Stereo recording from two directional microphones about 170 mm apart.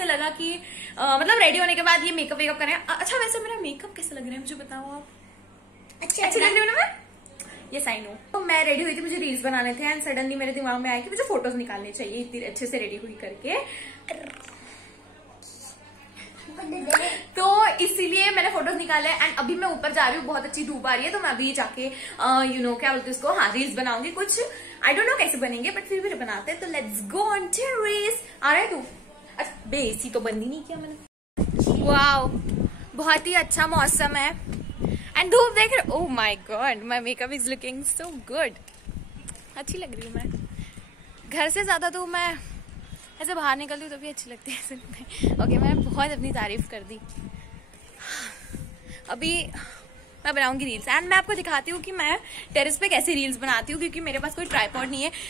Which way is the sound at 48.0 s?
Centre (ahead or behind).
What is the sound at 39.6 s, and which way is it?
A woman's voice, 5° left (ahead or behind).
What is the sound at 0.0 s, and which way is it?
A woman's voice, 10° left (ahead or behind).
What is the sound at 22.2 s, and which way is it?
A woman's voice, 5° left (ahead or behind).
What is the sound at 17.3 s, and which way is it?
A woman's voice, 10° left (ahead or behind).